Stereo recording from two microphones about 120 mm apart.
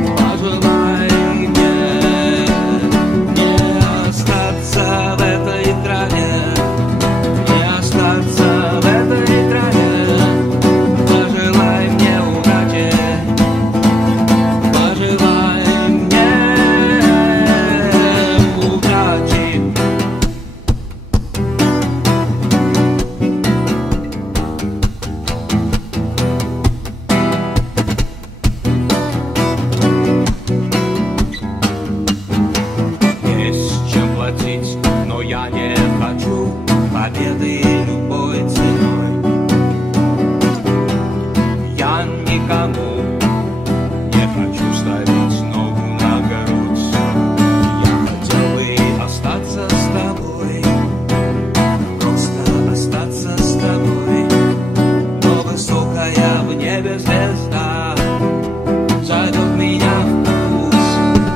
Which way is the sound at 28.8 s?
Centre (ahead or behind).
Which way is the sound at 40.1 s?
Centre (ahead or behind).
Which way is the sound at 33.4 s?
15° right (ahead or behind).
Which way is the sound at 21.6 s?
Centre (ahead or behind).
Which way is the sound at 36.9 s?
20° right (ahead or behind).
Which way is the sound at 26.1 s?
Centre (ahead or behind).